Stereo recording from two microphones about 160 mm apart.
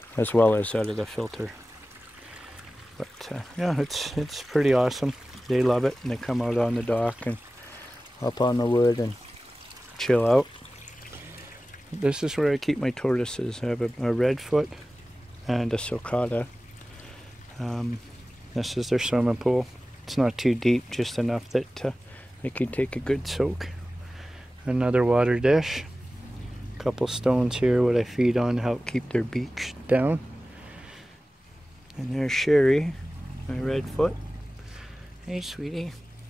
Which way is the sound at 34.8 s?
Centre (ahead or behind).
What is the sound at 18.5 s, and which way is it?
Speech, centre (ahead or behind).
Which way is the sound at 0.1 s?
10° left (ahead or behind).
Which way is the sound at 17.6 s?
Centre (ahead or behind).